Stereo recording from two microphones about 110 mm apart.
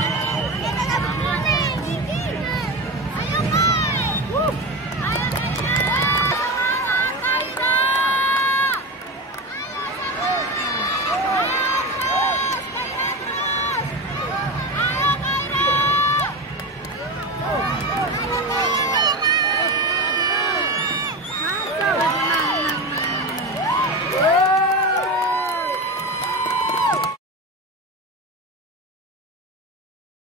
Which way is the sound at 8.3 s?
20° left (ahead or behind).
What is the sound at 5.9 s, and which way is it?
Crowd, 25° left (ahead or behind).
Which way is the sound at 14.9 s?
20° left (ahead or behind).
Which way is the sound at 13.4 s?
85° left.